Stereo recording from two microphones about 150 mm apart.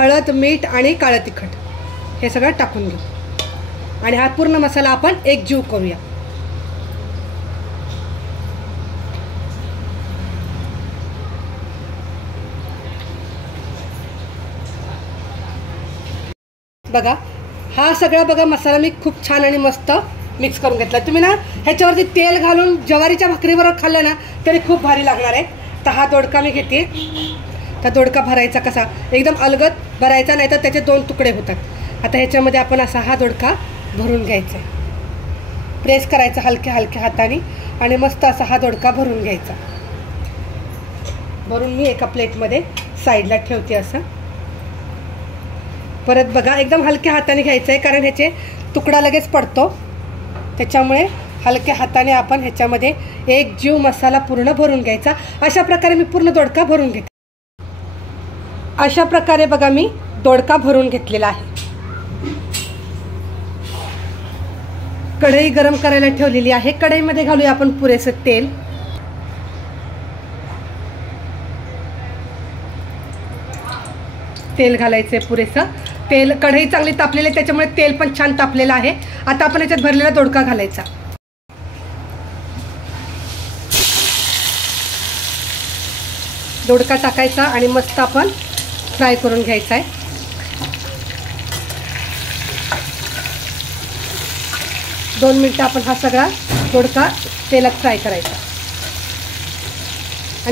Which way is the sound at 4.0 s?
90° left.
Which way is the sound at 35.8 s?
75° left (ahead or behind).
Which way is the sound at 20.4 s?
30° left (ahead or behind).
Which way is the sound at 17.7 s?
90° left.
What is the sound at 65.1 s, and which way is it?
A woman's voice, 15° left (ahead or behind).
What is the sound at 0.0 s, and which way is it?
A woman's voice, 90° left.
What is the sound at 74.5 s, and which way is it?
A woman's voice, 5° right (ahead or behind).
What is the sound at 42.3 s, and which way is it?
A woman's voice, 90° left.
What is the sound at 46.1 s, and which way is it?
A woman's voice, 90° left.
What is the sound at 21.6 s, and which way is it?
A woman's voice, 45° left (ahead or behind).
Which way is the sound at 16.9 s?
65° left (ahead or behind).